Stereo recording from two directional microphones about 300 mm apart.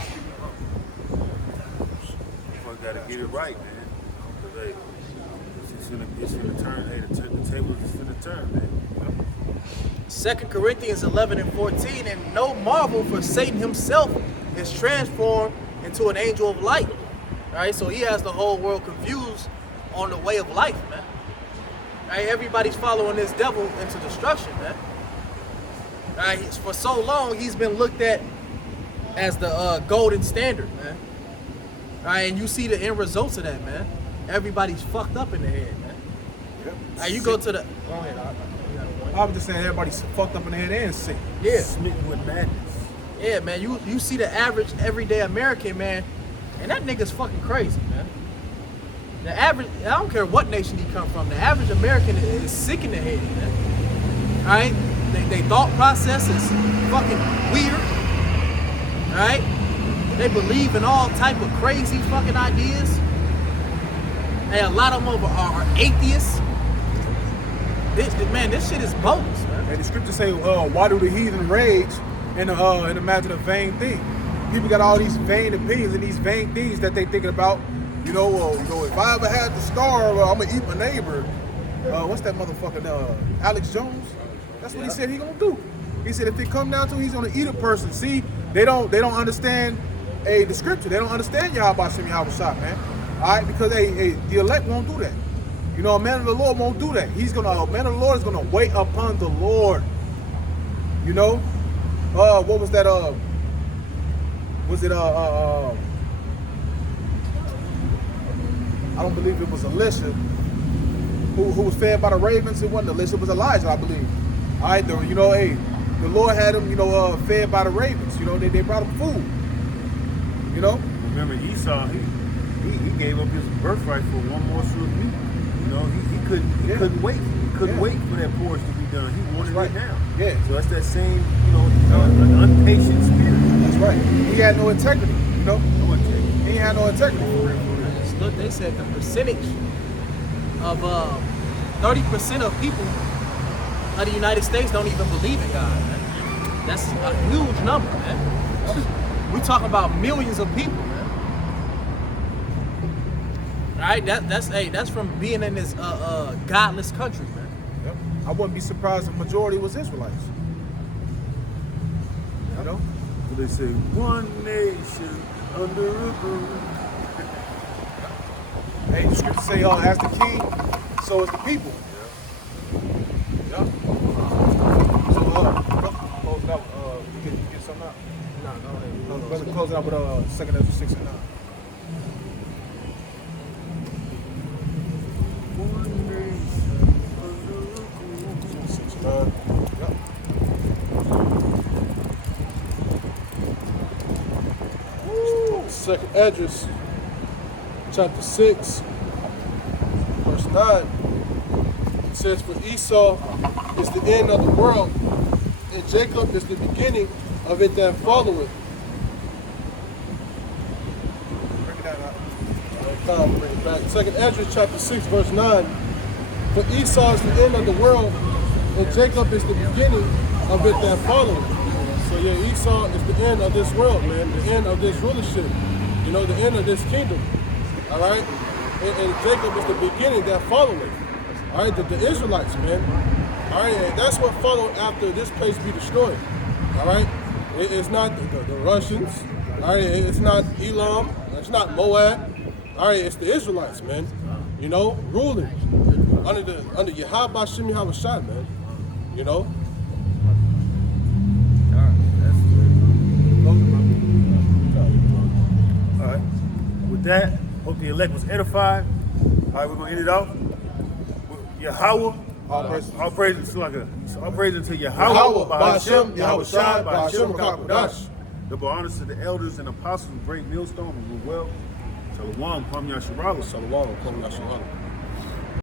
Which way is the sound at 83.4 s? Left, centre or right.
Centre.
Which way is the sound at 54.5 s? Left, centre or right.
Centre.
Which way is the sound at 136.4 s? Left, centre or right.
Centre.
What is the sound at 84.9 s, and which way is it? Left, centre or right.
Speech, centre.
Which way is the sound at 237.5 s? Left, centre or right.
Centre.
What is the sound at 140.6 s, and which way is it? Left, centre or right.
Speech, centre.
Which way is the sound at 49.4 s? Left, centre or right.
Centre.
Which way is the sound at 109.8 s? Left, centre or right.
Centre.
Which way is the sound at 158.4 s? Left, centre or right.
Centre.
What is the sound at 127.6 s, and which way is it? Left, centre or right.
Speech, centre.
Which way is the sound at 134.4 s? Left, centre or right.
Centre.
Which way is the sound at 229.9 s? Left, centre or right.
Left.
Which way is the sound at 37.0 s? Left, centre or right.
Centre.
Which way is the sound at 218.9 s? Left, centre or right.
Centre.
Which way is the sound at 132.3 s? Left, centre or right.
Centre.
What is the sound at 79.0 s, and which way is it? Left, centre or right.
Speech, centre.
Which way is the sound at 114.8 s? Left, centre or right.
Centre.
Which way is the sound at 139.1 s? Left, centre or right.
Centre.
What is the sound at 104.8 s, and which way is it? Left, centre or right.
Speech, centre.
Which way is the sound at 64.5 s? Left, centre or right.
Centre.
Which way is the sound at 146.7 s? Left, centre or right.
Centre.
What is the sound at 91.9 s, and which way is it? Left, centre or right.
Speech, centre.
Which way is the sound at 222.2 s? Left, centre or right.
Centre.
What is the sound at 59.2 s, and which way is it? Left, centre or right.
Speech, centre.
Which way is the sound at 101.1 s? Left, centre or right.
Centre.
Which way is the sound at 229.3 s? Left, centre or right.
Centre.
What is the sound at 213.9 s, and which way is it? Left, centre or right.
Speech, centre.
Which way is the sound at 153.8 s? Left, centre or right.
Centre.